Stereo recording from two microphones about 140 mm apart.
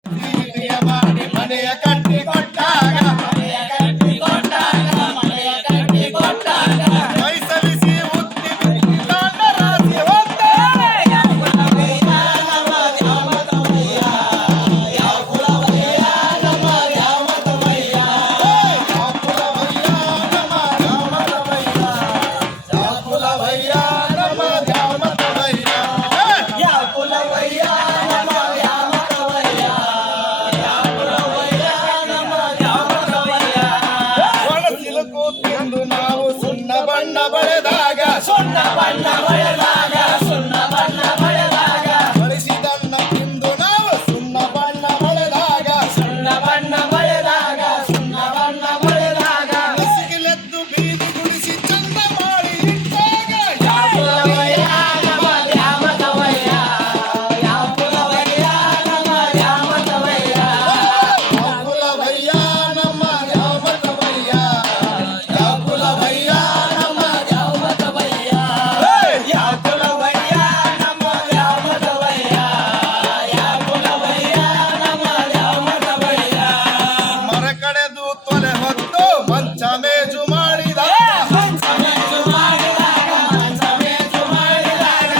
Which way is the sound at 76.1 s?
10° right (ahead or behind).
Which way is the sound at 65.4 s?
25° left (ahead or behind).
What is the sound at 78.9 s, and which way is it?
Music, 5° right (ahead or behind).